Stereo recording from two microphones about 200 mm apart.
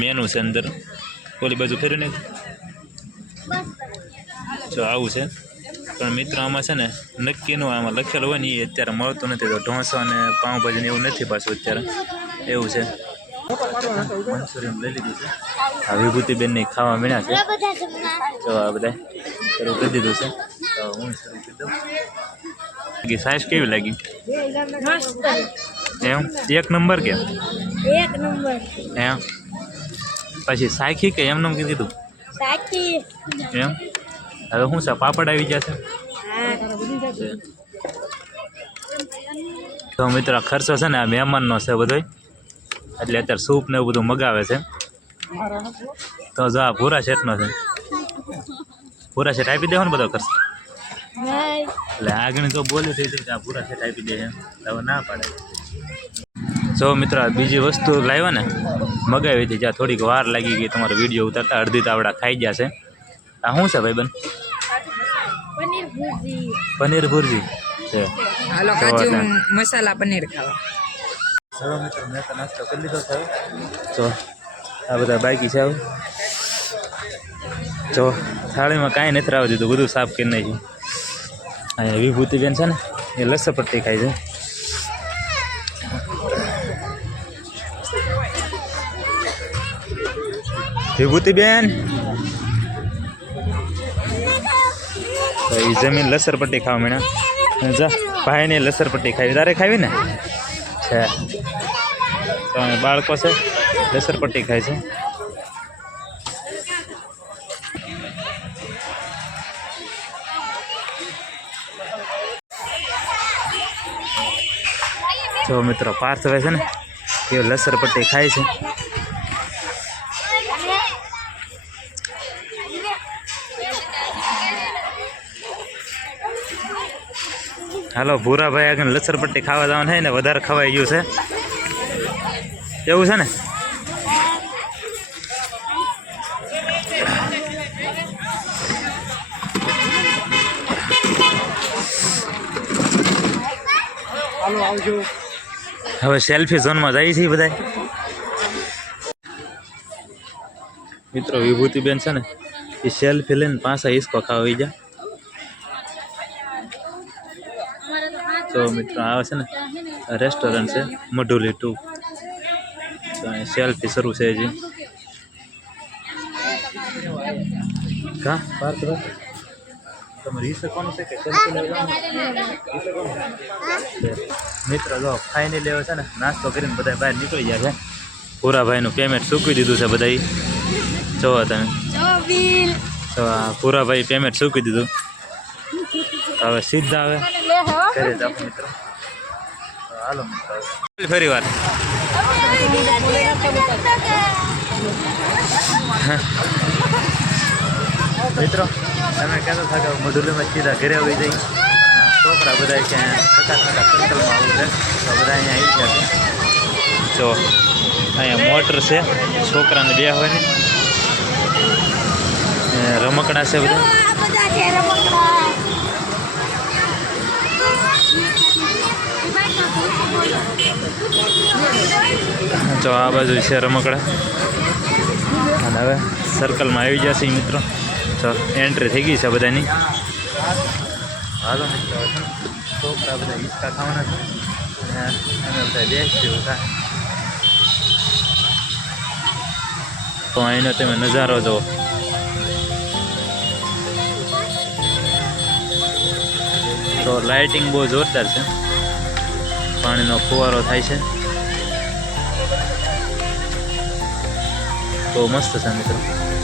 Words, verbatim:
Menu છે અંદર, ઓલી બાજુ ફેરવીને જો આવું છે. પણ મિત્રો આમાં છે ને નક્કીનું આમાં લખેલું હોય ને એ અત્યારે મળતું નથી. તો ઢોસા અને પાઉંભાજી એવું નથી પાછું અત્યારે એવું છે. મંચુરિયન લઈ લીધું છે. આ વિભૂતિબેનની ખાવા મીણ્યા છે. જો આ બધા શરૂ કરી દીધું છે. તો હું શરૂ કરી દઉં. સાઈઝ કેવી લાગી? એમ એક નંબર કે એક નંબર એમ? પછી સાખી કે એમ નામ કીધું? સાખી એમ. હવે શું છે પાપડ આવી જશે તો મિત્રો ખર્ચો છે ને આ મહેમાનનો છે બધો, એટલે અત્યારે સૂપ ને એવું બધું મગાવે છે. તો જો આ ભૂરા શેઠનો છે. ભૂરા શેઠ આપી દેવો ને બધો ખર્ચો. એટલે આગળ તો બોલી થઈ હતી કે આ ભૂરા શેઠ આપી દે એમ, હવે ના પાડે. જો મિત્રો બીજી વસ્તુ લાવ્યા ને મગાવી હતી, જ્યાં થોડીક વાર લાગી ગઈ તમારો વિડીયો ઉતારતા, અડધી તાવડા ખાઈ ગયા છે. આ શું છે ભાઈ બન? પનીર ભુરજી છે. હાલો કાજુ મસાલા પનીર ખાવા. ચલો મિત્રો મેં તો નાસ્તો કરી લીધો છે. તો આ બધા બાકી છે. જો થાળીમાં કાંઈ નથી આવવા દીધું, બધું સાફ કરી નાખ્યું. અહીંયા વિભૂતિબેન છે ને એ લસપટ્ટી ખાય છે. વિભૂતિબેન એ જમીન લસરપટ્ટી ખાવા માંડ્યા. જા ભાઈને લસરપટ્ટી ખાવી, તારે ખાવી ને છે. તો બાળકો છે લસરપટ્ટી ખાય છે. જો મિત્રો પાર્થભાઈ છે ને એ લસરપટ્ટી ખાય છે. હાલો ભૂરાભાઈ આગળ લસરપટ્ટી ખાવા જવાનું થાય ને, વધારે ખવાઈ ગયું છે એવું છે ને. હવે સેલ્ફી ઝોનમાં જાય છે બધા મિત્રો. વિભૂતિબેન છે ને એ સેલ્ફી લઈને પાછા હિસકો ખાવા આવી જાય. તો મિત્રો આવે છે ને રેસ્ટોરન્ટ છે મઢુલી ટુ. સેલ્ફી શરૂ છે હજી. કા પાર્થ તમારે ઈ શકવાનું છે કે સેલ્ફી લેવાનું? મિત્રો જો ફાઇનલી લેવો છે ને નાસ્તો કરીને બધા બહાર નીકળી ગયા છે. ભૂરાભાઈનું પેમેન્ટ ચૂકવી દીધું છે બધા. જોવો તમે, તો ભૂરાભાઈ પેમેન્ટ ચૂકવી દીધું. હવે સીધા આવે કરી દો મિત્રો. હાલો મિત્રો ફરી વાર મિત્રો તમે કહેતો હતા કે મઢુલીમાં સીધા ઘરે આવી જઈ. છોકરા બધા ક્યાં સકા સકા સર્કલમાં આવું છે તો બધા અહીંયા આવી ગયા છે. જો અહીંયા મોટર છે છોકરાને બે હોય ને, રમકડા છે બધા. જો આ બાજુ છે રમકડા. અને હવે સર્કલમાં આવી જશે મિત્રો. તો એન્ટ્રી થઈ ગઈ છે બધાની. હાલો મિત્રો છોકરા બધા હિંચકા ખાવાના છે અમે બધા બેસીએ હતા. તો અહીંનો તમે નજારો જુઓ. તો લાઇટિંગ બહુ જોરદાર છે. પાણીનો ફુવારો થાય છે, બહુ મસ્ત છે મિત્રો.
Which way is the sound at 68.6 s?
55° left (ahead or behind).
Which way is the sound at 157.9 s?
60° right (ahead or behind).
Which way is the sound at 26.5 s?
5° left (ahead or behind).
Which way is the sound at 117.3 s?
15° right (ahead or behind).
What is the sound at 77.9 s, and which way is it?
Speech, 10° left (ahead or behind).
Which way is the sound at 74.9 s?
10° left (ahead or behind).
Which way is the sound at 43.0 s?
Centre (ahead or behind).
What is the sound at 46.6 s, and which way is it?
Speech, 5° left (ahead or behind).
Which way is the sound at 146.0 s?
10° right (ahead or behind).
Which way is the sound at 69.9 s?
50° left (ahead or behind).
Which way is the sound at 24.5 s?
55° left (ahead or behind).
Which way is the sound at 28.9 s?
Centre (ahead or behind).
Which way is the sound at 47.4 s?
65° left (ahead or behind).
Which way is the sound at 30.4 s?
5° right (ahead or behind).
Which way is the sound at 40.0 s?
5° left (ahead or behind).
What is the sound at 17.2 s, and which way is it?
Speech, 5° right (ahead or behind).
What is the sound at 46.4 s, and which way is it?
Speech, 5° right (ahead or behind).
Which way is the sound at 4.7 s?
35° right (ahead or behind).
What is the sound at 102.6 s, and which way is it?
Speech, 5° left (ahead or behind).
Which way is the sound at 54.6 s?
10° left (ahead or behind).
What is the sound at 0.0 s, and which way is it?
A man's voice, 35° right (ahead or behind).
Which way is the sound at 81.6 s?
25° left (ahead or behind).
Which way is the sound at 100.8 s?
15° left (ahead or behind).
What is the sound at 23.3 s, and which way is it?
Speech, 5° left (ahead or behind).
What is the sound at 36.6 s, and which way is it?
Speech, 50° left (ahead or behind).